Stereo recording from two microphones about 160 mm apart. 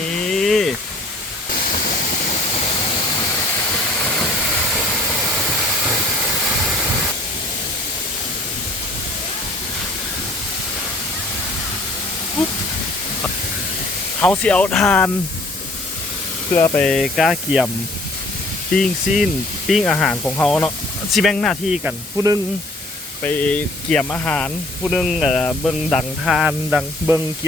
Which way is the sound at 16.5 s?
20° left (ahead or behind).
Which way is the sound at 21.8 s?
20° right (ahead or behind).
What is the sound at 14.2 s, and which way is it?
Speech, 5° left (ahead or behind).